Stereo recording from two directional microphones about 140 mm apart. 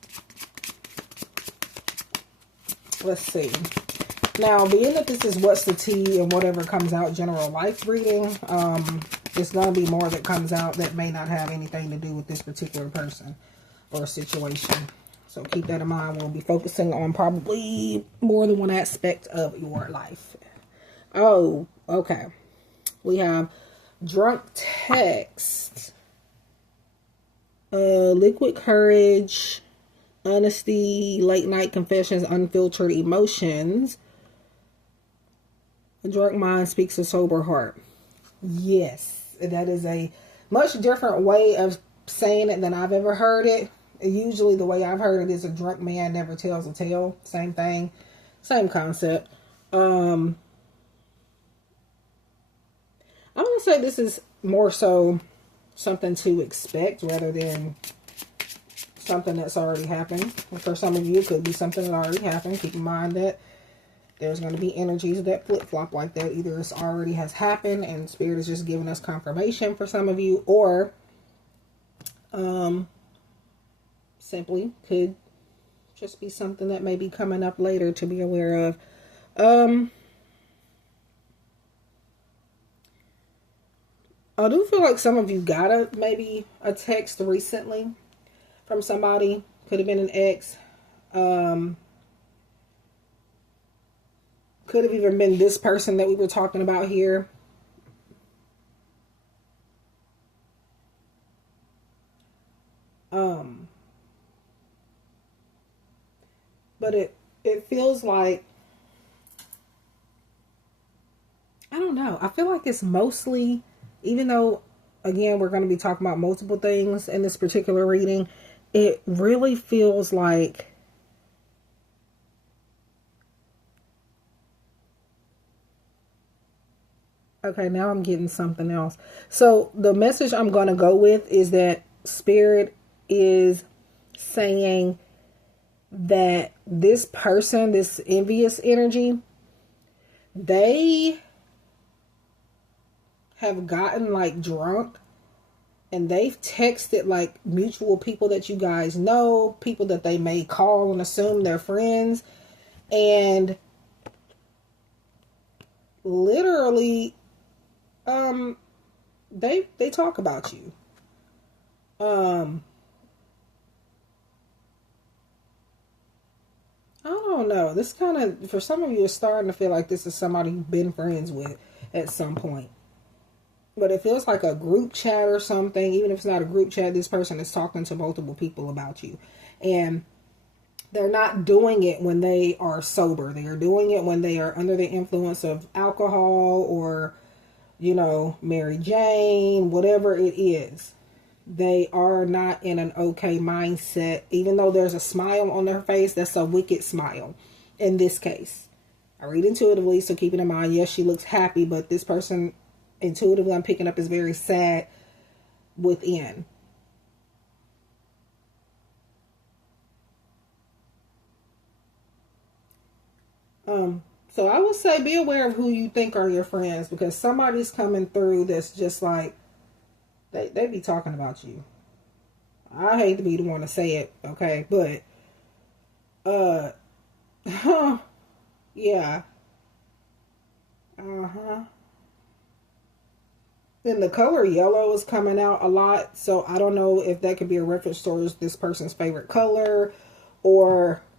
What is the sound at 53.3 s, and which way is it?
A woman's voice, 40° left (ahead or behind).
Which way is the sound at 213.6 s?
50° left (ahead or behind).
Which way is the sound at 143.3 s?
45° left (ahead or behind).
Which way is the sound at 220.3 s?
45° left (ahead or behind).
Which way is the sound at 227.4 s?
45° left (ahead or behind).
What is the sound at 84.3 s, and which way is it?
Speech, 40° left (ahead or behind).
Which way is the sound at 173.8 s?
50° left (ahead or behind).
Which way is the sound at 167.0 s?
45° left (ahead or behind).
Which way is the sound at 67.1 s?
30° left (ahead or behind).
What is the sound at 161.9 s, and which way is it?
Speech, 45° left (ahead or behind).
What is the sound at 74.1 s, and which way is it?
Speech, 45° left (ahead or behind).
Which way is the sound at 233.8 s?
55° left (ahead or behind).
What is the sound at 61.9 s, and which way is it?
A woman's voice, 40° left (ahead or behind).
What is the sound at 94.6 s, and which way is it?
Speech, 50° left (ahead or behind).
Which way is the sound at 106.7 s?
45° left (ahead or behind).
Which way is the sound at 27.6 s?
50° left (ahead or behind).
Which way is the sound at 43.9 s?
25° left (ahead or behind).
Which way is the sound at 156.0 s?
40° left (ahead or behind).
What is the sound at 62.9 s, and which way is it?
A woman's voice, 30° left (ahead or behind).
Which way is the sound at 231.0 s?
50° left (ahead or behind).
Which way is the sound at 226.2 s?
45° left (ahead or behind).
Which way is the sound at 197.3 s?
50° left (ahead or behind).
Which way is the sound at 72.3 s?
50° left (ahead or behind).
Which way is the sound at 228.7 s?
50° left (ahead or behind).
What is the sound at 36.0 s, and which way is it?
Speech, 55° left (ahead or behind).